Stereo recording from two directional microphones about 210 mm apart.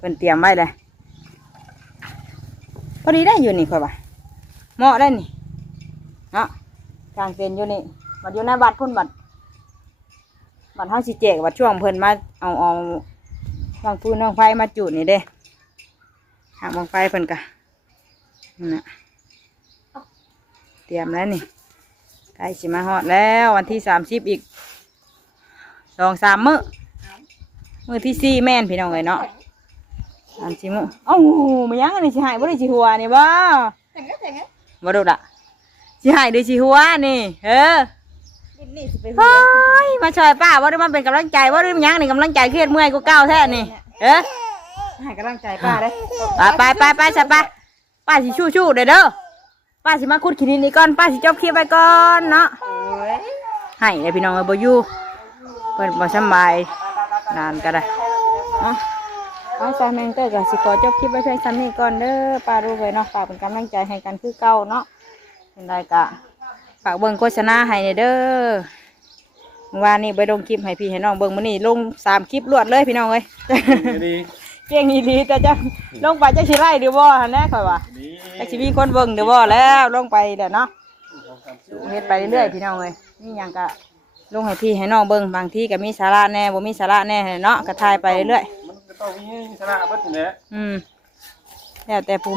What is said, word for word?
เป็นเตรียมไว้เลยพอดีได้อยู่นี่ค่อยว่าเหมาะได้นี่เนาะกลางเต็นอยู่นี่บัดอยู่หน้าบัดพุ่นบัดบัดเฮาสิแจกบัดช่วงเพิ่นมาเอาเอาวางฟืนวางไฟมาจุดนี่เด้หางวางไฟเพิ่นกะนะเตรียมแล้วนี่ใกล้สิมาฮอดแล้ววันที่สามสิบอีกสองสามมื้อมื้อที่สี่แม่นพี่น้องเลยเนาะสามสิบมื้อเอ้ามันยังอันนี้สิหายบ่ได้สิหัวนี่บ่บ่ดูละสิหายได้สิหัวนี่เออเฮ้ยมาช่วยป้าว่าได้มาเป็นกำลังใจว่าได้ยังนี่กำลังใจเครียดเมื่อยกูเก้าแท้นี่เออให้กำลังใจป้าได้ไปไปไปไปป้าป้าสิชู้ชู้เด้อเด้อป้าสิมาคุดขีดินนี่ก่อนป้าสิจบคลิปไปก่อนเนาะให้เลยพี่น้องเลยบ่อยู่เพิ่นบ่สบายนานก็ได้เอาซาแมงเตอร์กับสิขอจบคลิปไว้เพียงซ้ำนี้ก่อนเด้อป้ารู้เลยเนาะป้าเป็นกำลังใจให้กันคือเก่าเนาะเป็นไรกะฝากเบิ่งโฆษณาให้เด้อวันนี้ไปลงคลิปให้พี่ให้น้องเบิ่งมื้อนี้ลงสามคลิปรวดเลยพี่น้องเอ้ยเก่งดีแต่จะลงไปจะสิไล่หรือบ่หั่นแน่ค่อยว่าจะสิมีคนเบิ่งหรือบ่แล้วลงไปเด้อเนาะเฮ็ดไปเรื่อยๆพี่น้องเอ้ยนี่หยังก็ลงให้พี่ให้น้องเบิ่งบางทีก็มีสาระแน่บ่มีสาระแน่เนาะก็ถ่ายไปเรื่อยมันก็ต้องมีสาระเบิดนั่นแหละอืมแล้วแต่ผู้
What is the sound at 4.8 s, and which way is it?
Speech, centre (ahead or behind).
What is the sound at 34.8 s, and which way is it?
Speech, centre (ahead or behind).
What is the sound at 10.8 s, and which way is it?
Speech, 15° left (ahead or behind).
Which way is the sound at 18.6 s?
Centre (ahead or behind).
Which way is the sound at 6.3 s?
Centre (ahead or behind).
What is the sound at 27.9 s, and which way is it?
Speech, centre (ahead or behind).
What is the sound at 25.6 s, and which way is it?
Speech, centre (ahead or behind).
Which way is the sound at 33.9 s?
45° right (ahead or behind).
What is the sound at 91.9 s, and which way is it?
Speech, centre (ahead or behind).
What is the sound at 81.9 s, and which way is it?
Speech, 5° right (ahead or behind).